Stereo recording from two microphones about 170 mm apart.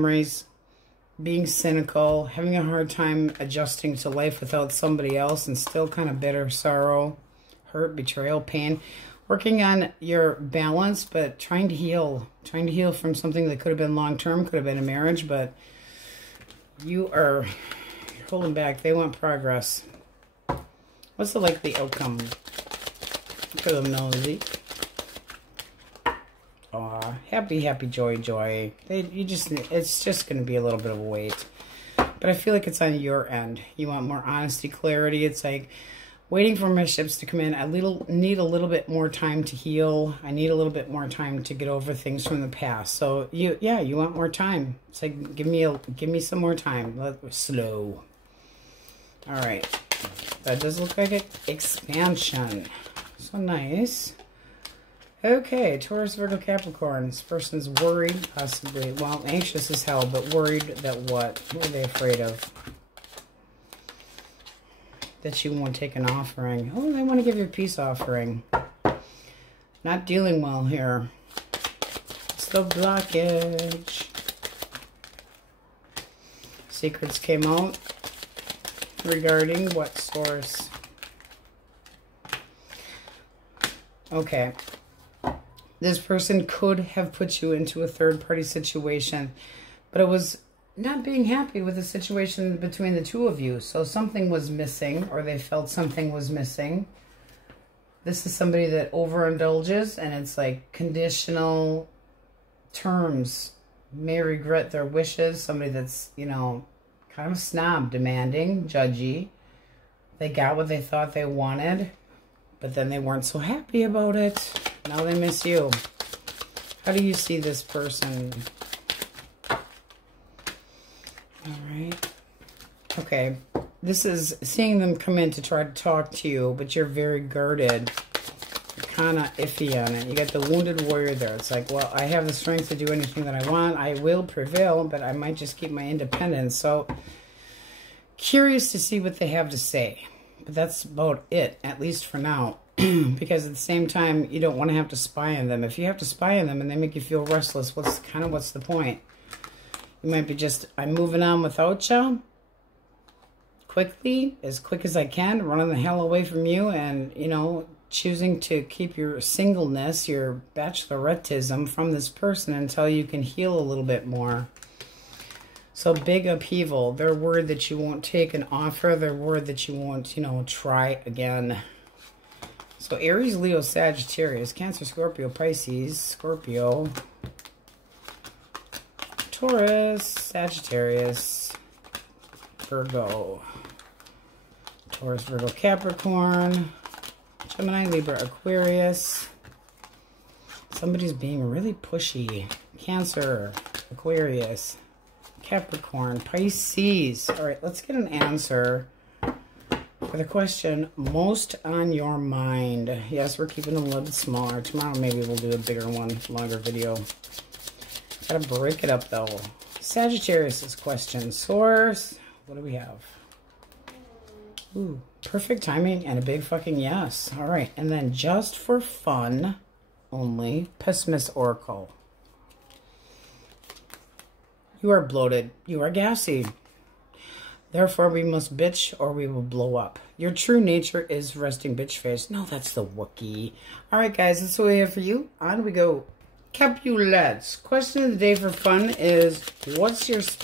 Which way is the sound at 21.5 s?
25° right (ahead or behind).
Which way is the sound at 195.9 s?
45° right (ahead or behind).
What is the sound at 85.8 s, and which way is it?
Speech, 45° right (ahead or behind).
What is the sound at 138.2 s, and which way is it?
Speech, 45° right (ahead or behind).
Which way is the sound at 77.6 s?
30° right (ahead or behind).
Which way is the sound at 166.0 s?
45° right (ahead or behind).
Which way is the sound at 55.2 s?
45° right (ahead or behind).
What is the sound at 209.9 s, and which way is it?
Speech, 40° right (ahead or behind).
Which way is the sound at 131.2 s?
30° right (ahead or behind).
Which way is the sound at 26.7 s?
45° right (ahead or behind).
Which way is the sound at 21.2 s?
45° right (ahead or behind).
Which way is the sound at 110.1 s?
60° right (ahead or behind).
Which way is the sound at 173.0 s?
45° right (ahead or behind).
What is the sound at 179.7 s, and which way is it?
Speech, 45° right (ahead or behind).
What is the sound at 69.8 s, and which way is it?
Speech, 45° right (ahead or behind).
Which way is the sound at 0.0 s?
40° right (ahead or behind).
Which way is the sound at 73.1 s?
40° right (ahead or behind).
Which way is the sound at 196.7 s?
45° right (ahead or behind).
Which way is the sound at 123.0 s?
45° right (ahead or behind).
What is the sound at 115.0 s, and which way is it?
Speech, 25° right (ahead or behind).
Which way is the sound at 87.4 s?
40° right (ahead or behind).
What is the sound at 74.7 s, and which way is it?
Typewriter, 15° right (ahead or behind).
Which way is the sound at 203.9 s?
20° right (ahead or behind).